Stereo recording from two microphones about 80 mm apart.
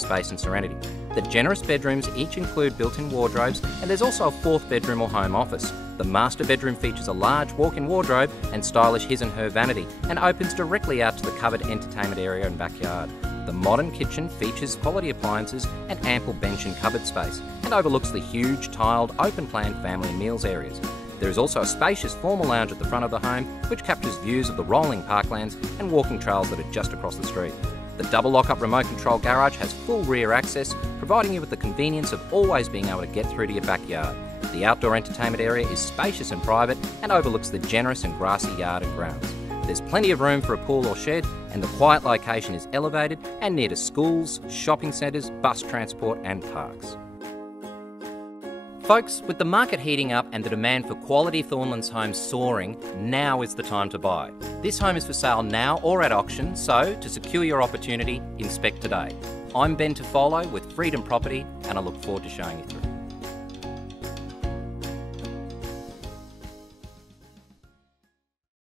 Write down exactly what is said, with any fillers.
space and serenity. The generous bedrooms each include built-in wardrobes, and there's also a fourth bedroom or home office. The master bedroom features a large walk-in wardrobe and stylish his and her vanity, and opens directly out to the covered entertainment area and backyard. The modern kitchen features quality appliances and ample bench and cupboard space, and overlooks the huge tiled open-plan family and meals areas. There is also a spacious formal lounge at the front of the home, which captures views of the rolling parklands and walking trails that are just across the street. The double lock-up remote control garage has full rear access, providing you with the convenience of always being able to get through to your backyard. The outdoor entertainment area is spacious and private and overlooks the generous and grassy yard and grounds. There's plenty of room for a pool or shed, and the quiet location is elevated and near to schools, shopping centres, bus transport and parks. Folks, with the market heating up and the demand for quality Thornlands homes soaring, now is the time to buy. This home is for sale now or at auction, so to secure your opportunity, inspect today. I'm Ben Tofolo with Freedom Property, and I look forward to showing you through.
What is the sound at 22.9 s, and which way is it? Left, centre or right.
Speech, centre.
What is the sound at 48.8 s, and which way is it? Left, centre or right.
Speech, centre.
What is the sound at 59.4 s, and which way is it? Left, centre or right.
Music, centre.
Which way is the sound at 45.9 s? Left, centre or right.
Centre.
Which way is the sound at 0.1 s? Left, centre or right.
Centre.